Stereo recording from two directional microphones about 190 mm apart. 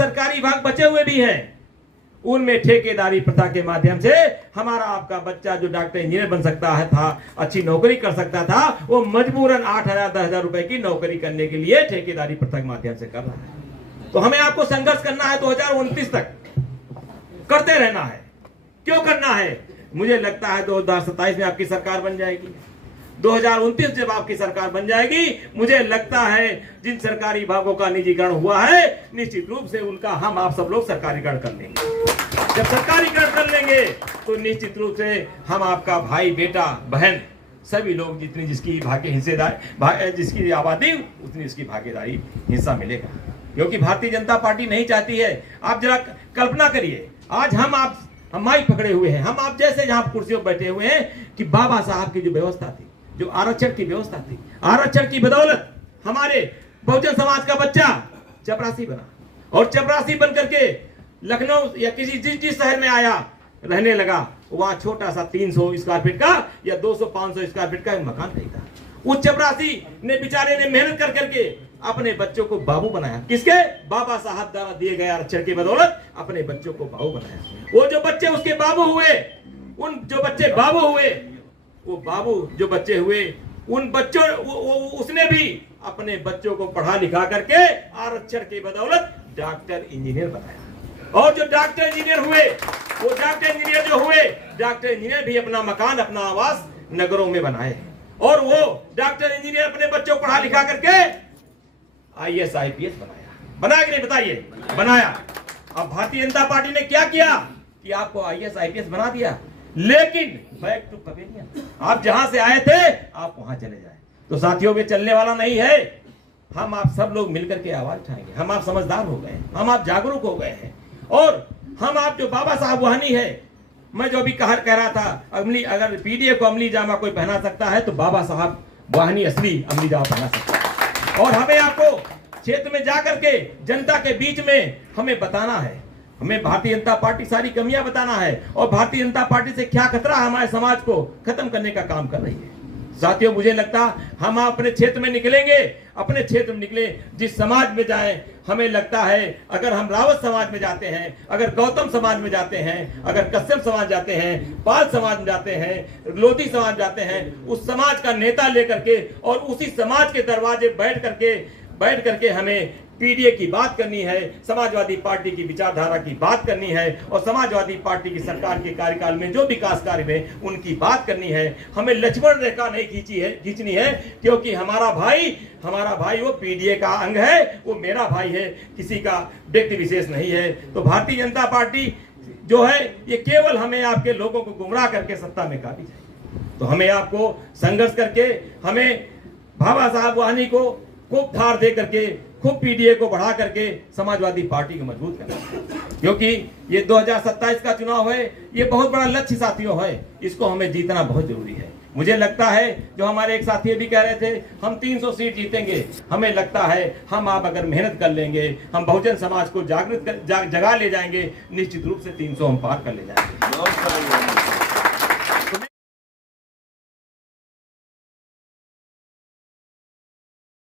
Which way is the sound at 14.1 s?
15° right (ahead or behind).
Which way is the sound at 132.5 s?
15° right (ahead or behind).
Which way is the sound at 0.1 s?
10° right (ahead or behind).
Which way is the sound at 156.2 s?
20° right (ahead or behind).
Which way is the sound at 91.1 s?
15° right (ahead or behind).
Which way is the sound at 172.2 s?
15° right (ahead or behind).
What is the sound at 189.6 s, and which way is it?
A man's voice, 15° right (ahead or behind).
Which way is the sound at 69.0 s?
15° right (ahead or behind).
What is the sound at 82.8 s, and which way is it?
A man's voice, 15° right (ahead or behind).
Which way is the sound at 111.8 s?
15° right (ahead or behind).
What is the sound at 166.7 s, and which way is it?
Speech, 15° right (ahead or behind).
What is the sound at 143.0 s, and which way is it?
A man's voice, 20° right (ahead or behind).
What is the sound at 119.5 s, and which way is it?
A man's voice, 15° right (ahead or behind).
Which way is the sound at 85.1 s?
15° right (ahead or behind).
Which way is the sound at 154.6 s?
20° right (ahead or behind).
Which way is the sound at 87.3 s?
15° right (ahead or behind).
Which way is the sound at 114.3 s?
15° right (ahead or behind).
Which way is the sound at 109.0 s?
15° right (ahead or behind).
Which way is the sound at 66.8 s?
15° right (ahead or behind).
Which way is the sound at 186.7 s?
15° right (ahead or behind).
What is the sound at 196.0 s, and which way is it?
A man's voice, 20° right (ahead or behind).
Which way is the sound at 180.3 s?
15° right (ahead or behind).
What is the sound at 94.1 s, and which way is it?
A man's voice, 15° right (ahead or behind).